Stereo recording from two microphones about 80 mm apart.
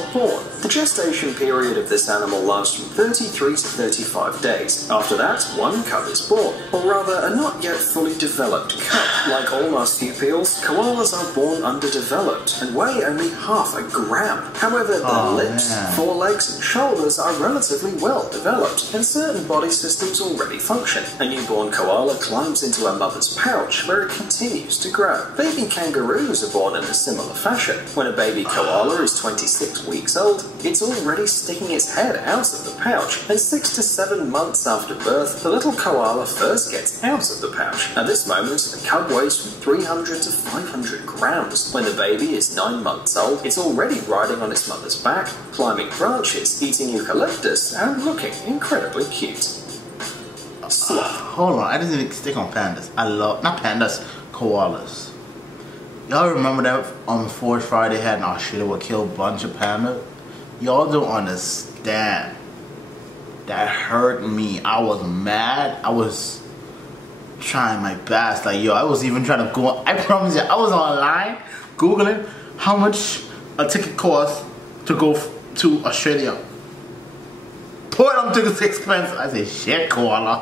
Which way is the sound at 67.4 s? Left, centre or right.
Centre.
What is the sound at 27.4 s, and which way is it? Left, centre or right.
A woman's voice, centre.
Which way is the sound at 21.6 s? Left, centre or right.
Centre.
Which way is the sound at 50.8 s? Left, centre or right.
Centre.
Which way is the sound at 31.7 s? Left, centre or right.
Centre.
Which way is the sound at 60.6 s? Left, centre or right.
Centre.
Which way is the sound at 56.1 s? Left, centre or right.
Centre.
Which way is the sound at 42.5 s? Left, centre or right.
Centre.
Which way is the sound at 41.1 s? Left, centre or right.
Centre.